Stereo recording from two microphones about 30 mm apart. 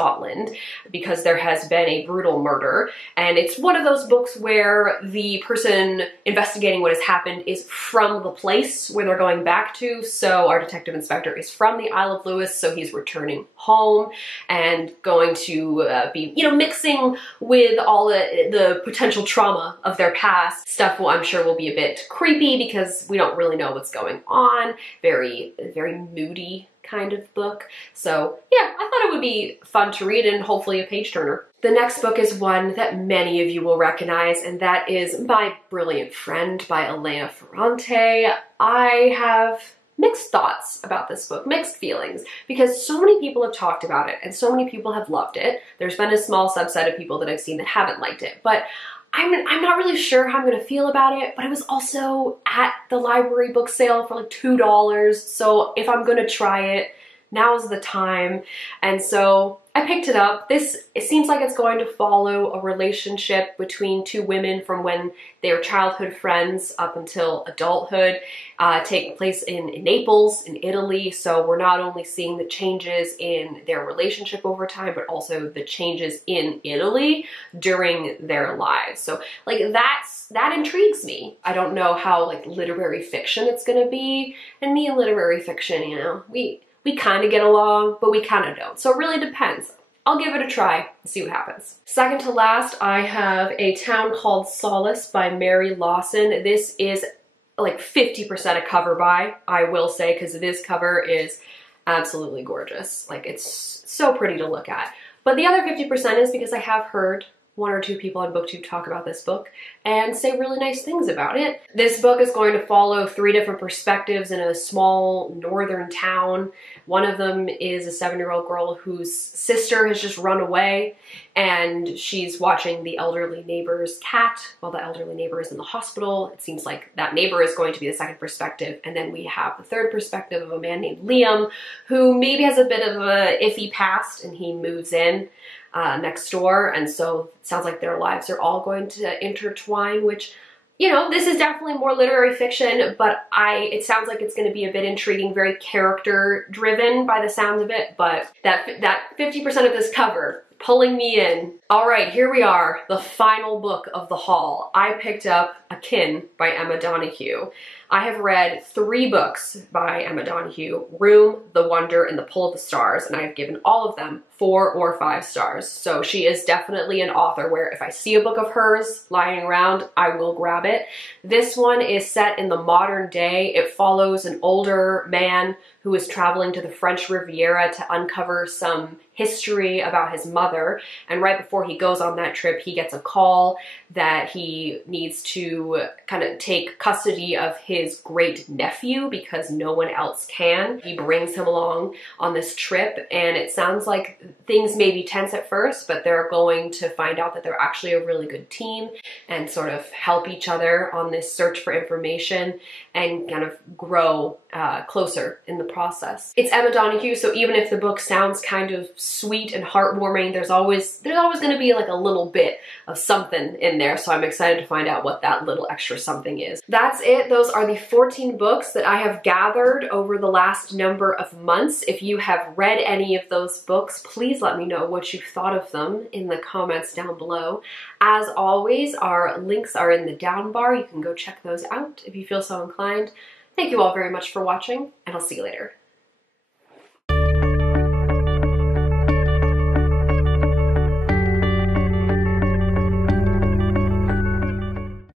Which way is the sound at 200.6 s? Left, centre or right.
Centre.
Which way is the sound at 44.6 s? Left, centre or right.
Centre.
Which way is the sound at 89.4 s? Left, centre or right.
Centre.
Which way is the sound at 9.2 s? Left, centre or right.
Centre.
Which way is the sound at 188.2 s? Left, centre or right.
Centre.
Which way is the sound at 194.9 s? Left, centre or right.
Centre.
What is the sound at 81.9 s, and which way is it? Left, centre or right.
Speech, centre.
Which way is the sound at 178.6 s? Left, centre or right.
Centre.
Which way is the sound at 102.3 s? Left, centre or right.
Centre.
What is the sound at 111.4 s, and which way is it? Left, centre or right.
Speech, centre.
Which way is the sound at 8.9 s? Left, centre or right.
Centre.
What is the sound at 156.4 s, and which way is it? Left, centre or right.
Speech, centre.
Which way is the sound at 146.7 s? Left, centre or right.
Centre.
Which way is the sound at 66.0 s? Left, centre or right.
Centre.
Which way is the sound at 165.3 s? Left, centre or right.
Centre.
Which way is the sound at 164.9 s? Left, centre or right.
Centre.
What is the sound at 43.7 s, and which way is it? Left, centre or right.
Speech, centre.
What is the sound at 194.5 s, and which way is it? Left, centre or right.
Speech, centre.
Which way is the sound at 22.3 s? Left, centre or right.
Centre.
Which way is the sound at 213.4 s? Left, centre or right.
Centre.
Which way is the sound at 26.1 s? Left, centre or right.
Centre.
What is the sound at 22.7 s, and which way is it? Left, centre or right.
A woman's voice, centre.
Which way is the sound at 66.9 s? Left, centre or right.
Centre.